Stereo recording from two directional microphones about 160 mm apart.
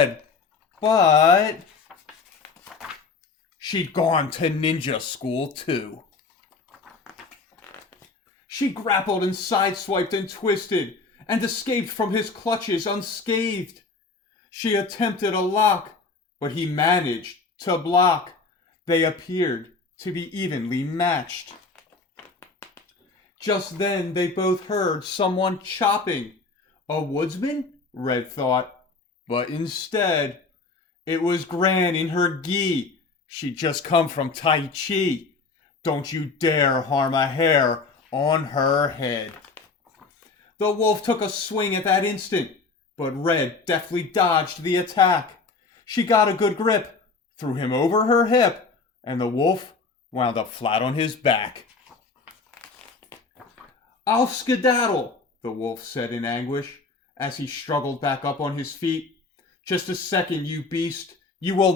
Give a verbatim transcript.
But she'd gone to ninja school, too. She grappled and sideswiped and twisted, and escaped from his clutches unscathed. She attempted a lock, but he managed to block. They appeared to be evenly matched. Just then they both heard someone chopping. A woodsman? Red thought. But instead, it was Gran in her gi. She'd just come from Tai Chi. Don't you dare harm a hair on her head. The wolf took a swing at that instant, but Red deftly dodged the attack. She got a good grip, threw him over her hip, and the wolf wound up flat on his back. I'll skedaddle, the wolf said in anguish, as he struggled back up on his feet. Just a second, you beast. You will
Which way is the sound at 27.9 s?
25° left (ahead or behind).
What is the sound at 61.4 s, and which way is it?
Speech, 25° left (ahead or behind).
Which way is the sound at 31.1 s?
25° left (ahead or behind).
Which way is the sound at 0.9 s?
25° left (ahead or behind).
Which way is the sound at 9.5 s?
25° left (ahead or behind).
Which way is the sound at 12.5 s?
25° left (ahead or behind).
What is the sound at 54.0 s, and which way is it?
Speech, 25° left (ahead or behind).